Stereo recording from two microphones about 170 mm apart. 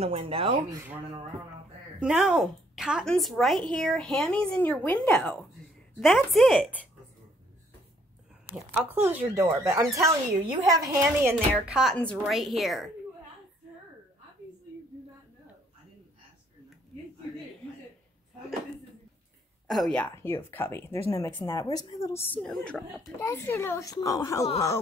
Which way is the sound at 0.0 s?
35° right (ahead or behind).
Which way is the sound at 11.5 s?
5° right (ahead or behind).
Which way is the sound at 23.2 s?
15° left (ahead or behind).